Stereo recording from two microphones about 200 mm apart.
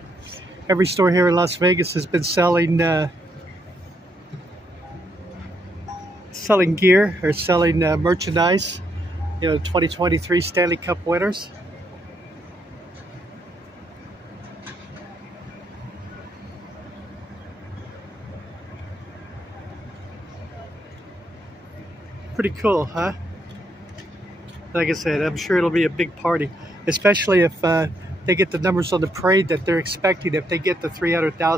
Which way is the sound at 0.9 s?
15° right (ahead or behind).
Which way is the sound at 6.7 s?
10° right (ahead or behind).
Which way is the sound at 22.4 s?
10° right (ahead or behind).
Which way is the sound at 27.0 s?
10° right (ahead or behind).